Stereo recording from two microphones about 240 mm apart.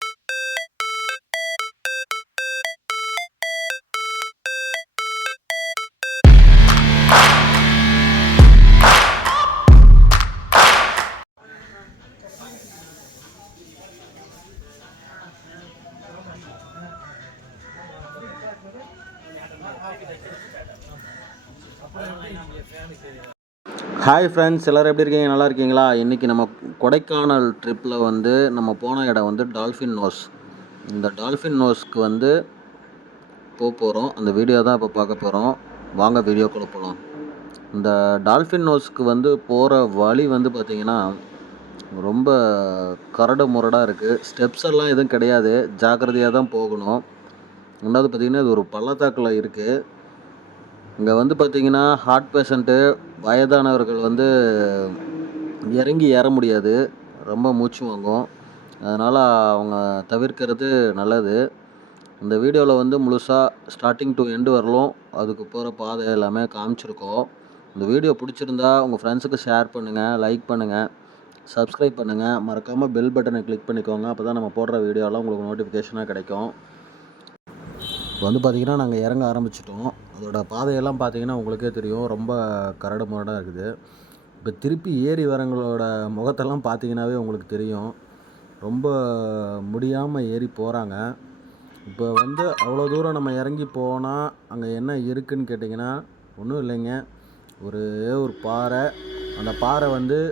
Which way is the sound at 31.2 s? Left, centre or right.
Right.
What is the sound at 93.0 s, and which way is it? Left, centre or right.
Speech, centre.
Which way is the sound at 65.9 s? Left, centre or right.
Right.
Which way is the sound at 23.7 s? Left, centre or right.
Centre.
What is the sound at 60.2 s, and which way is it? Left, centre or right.
Speech, right.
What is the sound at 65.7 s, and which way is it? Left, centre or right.
Speech, centre.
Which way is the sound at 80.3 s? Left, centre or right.
Right.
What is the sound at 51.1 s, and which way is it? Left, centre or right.
Speech, right.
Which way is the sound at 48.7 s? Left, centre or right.
Centre.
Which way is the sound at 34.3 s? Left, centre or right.
Right.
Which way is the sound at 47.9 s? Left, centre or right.
Right.